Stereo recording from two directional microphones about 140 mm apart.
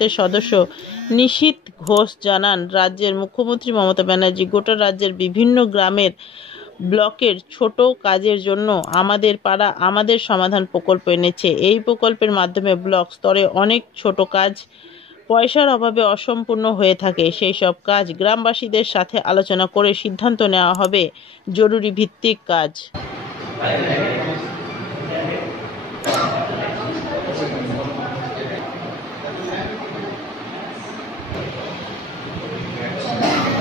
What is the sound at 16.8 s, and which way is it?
Speech, 45° left (ahead or behind).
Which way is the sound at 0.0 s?
35° left (ahead or behind).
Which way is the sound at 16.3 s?
30° left (ahead or behind).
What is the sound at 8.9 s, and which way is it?
Speech, 40° left (ahead or behind).